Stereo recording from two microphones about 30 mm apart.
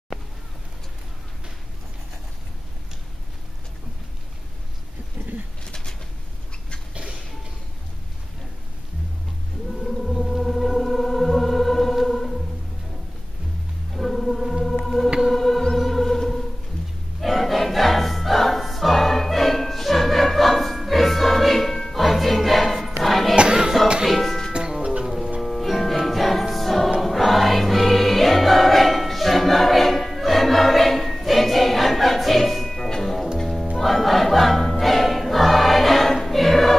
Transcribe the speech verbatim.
One by one, they line and hero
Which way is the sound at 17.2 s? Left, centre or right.
Centre.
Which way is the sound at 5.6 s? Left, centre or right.
Left.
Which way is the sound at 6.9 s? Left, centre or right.
Right.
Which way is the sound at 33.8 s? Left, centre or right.
Centre.